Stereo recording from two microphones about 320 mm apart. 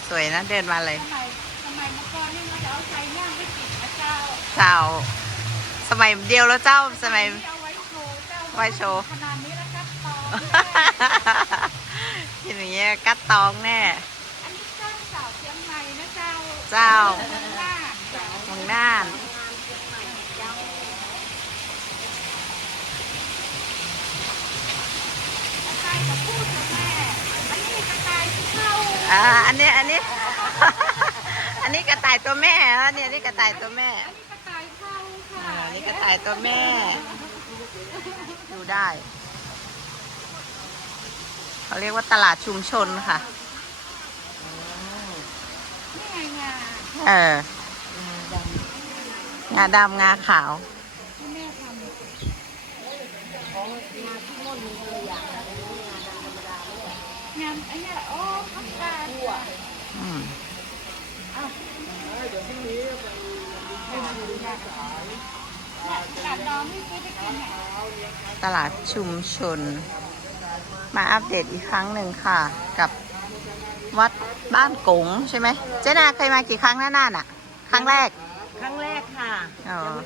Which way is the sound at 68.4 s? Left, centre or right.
Centre.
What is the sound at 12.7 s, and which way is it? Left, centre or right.
A woman's voice, centre.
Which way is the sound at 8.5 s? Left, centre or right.
Centre.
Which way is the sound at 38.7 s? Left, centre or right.
Centre.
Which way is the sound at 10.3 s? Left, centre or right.
Centre.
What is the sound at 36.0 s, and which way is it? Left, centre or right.
Speech, centre.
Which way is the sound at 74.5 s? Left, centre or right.
Centre.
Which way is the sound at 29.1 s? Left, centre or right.
Centre.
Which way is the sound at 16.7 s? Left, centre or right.
Centre.